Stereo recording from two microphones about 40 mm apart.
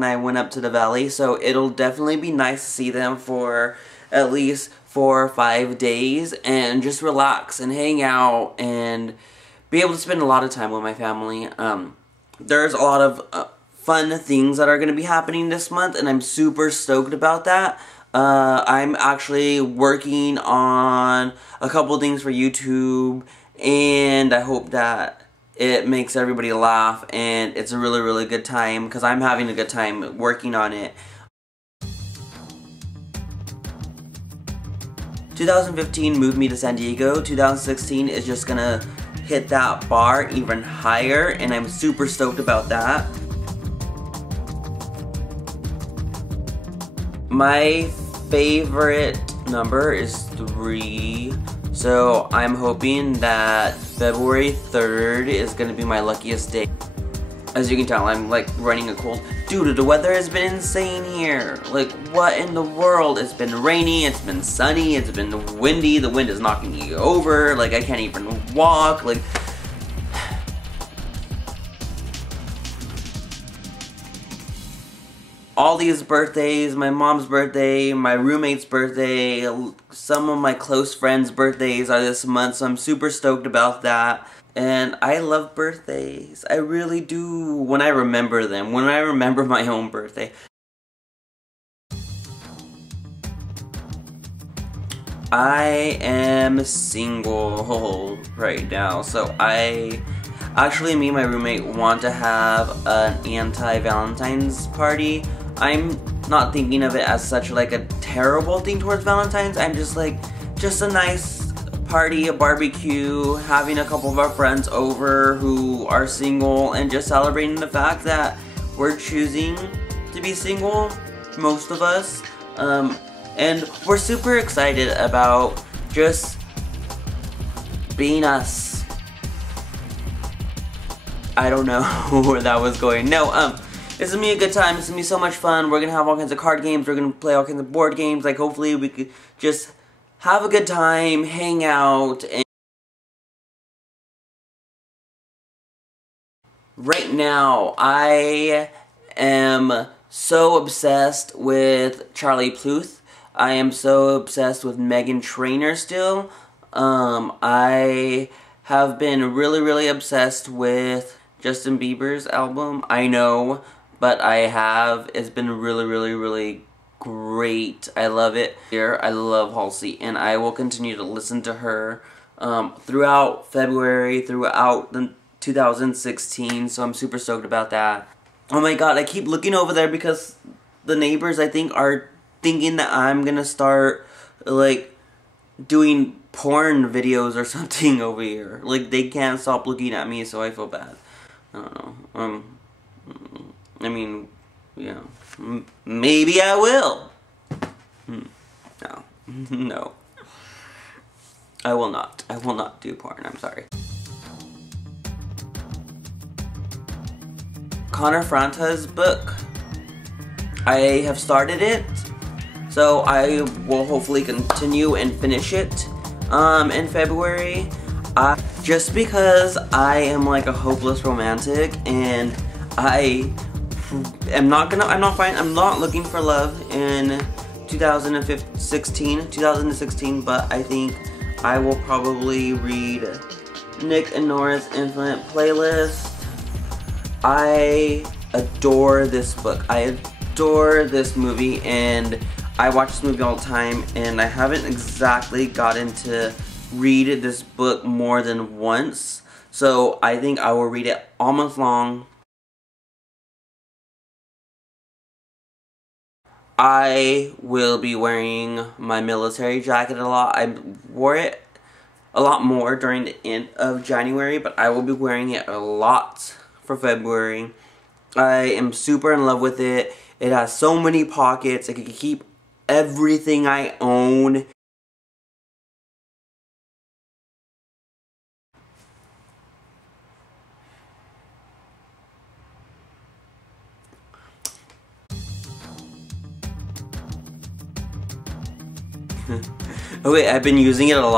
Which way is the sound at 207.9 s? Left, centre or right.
Centre.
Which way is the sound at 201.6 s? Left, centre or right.
Centre.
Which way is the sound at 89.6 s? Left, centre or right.
Centre.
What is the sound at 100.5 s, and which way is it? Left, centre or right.
Speech, centre.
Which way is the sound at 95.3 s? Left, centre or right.
Centre.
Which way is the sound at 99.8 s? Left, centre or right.
Left.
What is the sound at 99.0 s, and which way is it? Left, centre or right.
Speech, centre.